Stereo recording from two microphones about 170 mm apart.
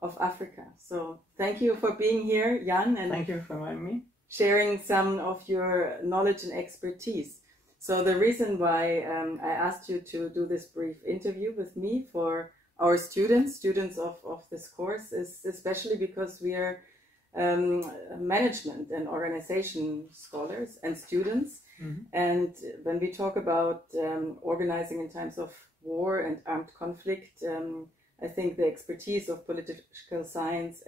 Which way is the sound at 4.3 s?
15° right (ahead or behind).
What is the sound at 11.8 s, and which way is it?
Speech, 15° right (ahead or behind).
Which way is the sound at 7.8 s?
15° right (ahead or behind).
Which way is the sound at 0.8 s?
15° right (ahead or behind).